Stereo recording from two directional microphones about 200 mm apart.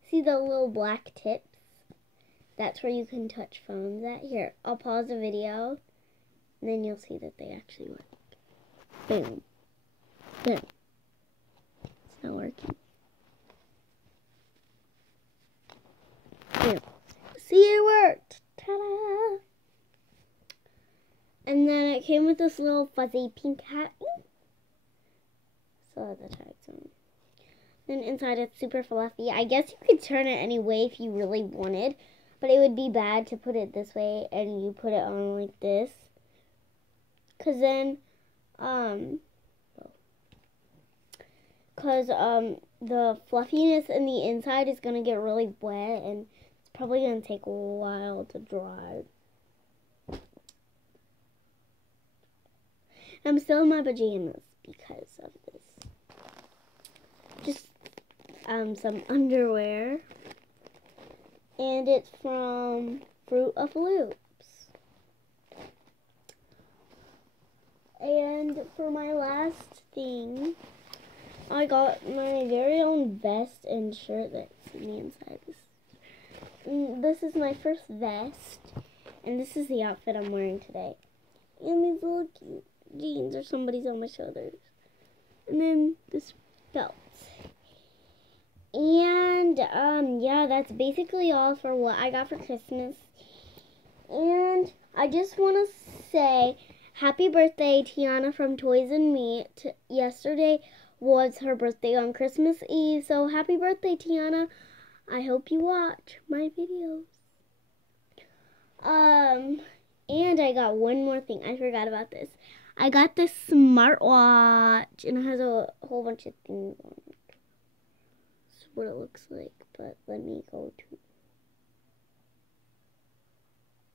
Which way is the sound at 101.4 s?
60° right (ahead or behind).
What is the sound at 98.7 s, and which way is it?
A woman's voice, 25° right (ahead or behind).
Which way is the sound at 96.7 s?
55° right (ahead or behind).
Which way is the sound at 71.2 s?
55° right (ahead or behind).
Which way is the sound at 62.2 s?
55° right (ahead or behind).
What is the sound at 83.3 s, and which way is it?
Speech, 50° right (ahead or behind).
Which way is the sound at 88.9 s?
55° right (ahead or behind).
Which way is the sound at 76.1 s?
50° right (ahead or behind).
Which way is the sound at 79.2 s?
55° right (ahead or behind).